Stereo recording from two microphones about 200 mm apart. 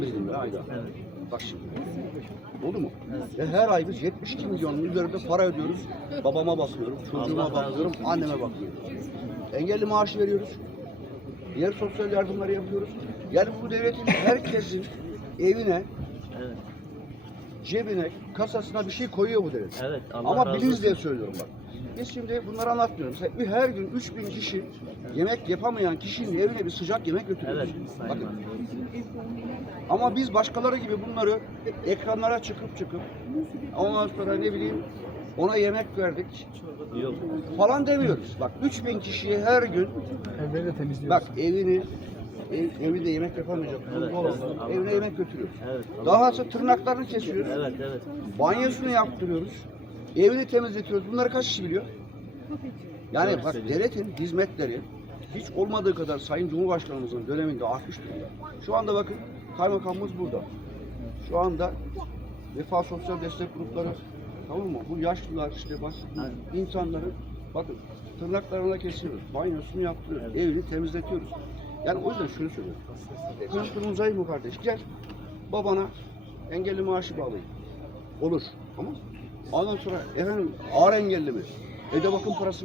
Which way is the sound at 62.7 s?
20° right (ahead or behind).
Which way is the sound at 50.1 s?
25° right (ahead or behind).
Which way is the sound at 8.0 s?
25° right (ahead or behind).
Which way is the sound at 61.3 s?
20° right (ahead or behind).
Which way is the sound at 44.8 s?
20° right (ahead or behind).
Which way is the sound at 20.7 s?
25° right (ahead or behind).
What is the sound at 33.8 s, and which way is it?
A man's voice, 20° right (ahead or behind).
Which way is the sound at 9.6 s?
20° right (ahead or behind).